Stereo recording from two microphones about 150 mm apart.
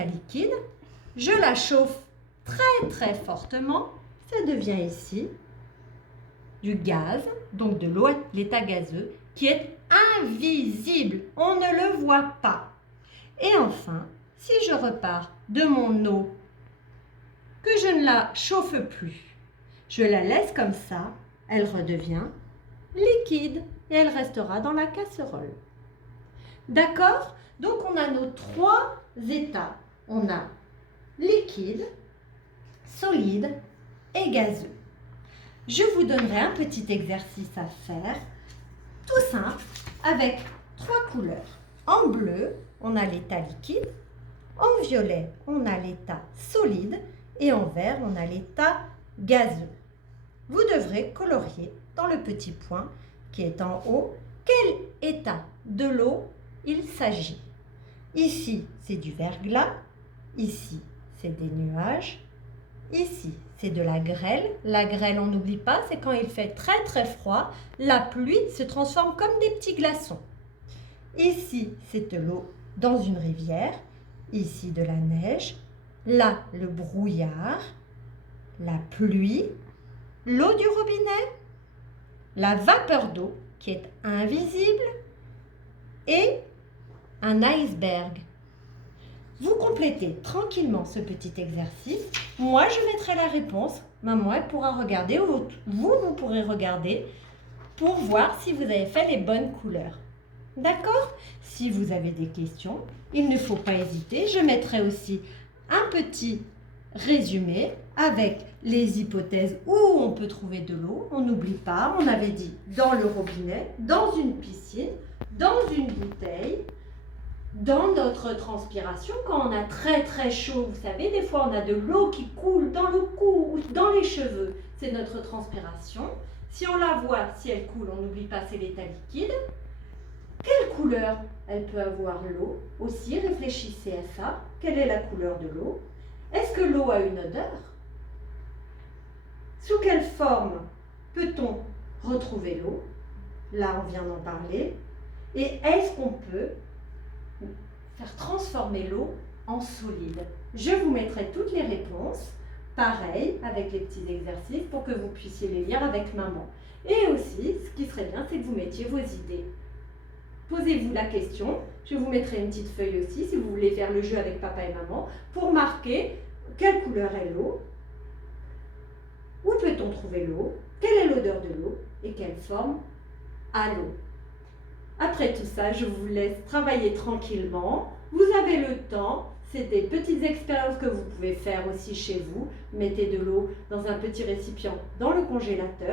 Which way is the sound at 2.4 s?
80° right.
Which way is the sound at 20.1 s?
90° right.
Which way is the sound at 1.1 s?
65° right (ahead or behind).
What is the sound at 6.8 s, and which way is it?
A woman's voice, 65° right (ahead or behind).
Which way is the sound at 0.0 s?
65° right (ahead or behind).